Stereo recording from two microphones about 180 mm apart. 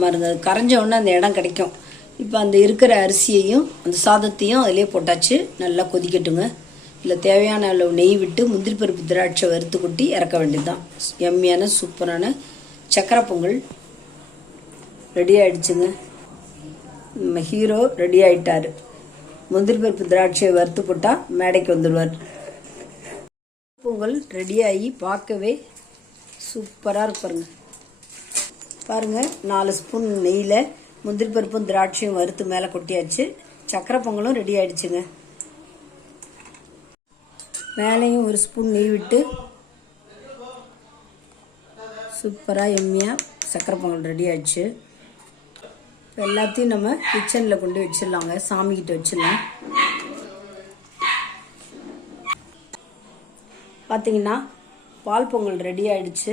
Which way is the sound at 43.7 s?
60° left (ahead or behind).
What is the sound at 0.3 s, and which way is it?
Speech, 5° left (ahead or behind).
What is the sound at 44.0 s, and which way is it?
Speech, 70° left (ahead or behind).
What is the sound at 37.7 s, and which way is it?
Speech, 65° left (ahead or behind).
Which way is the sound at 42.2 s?
70° left (ahead or behind).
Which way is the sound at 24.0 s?
Centre (ahead or behind).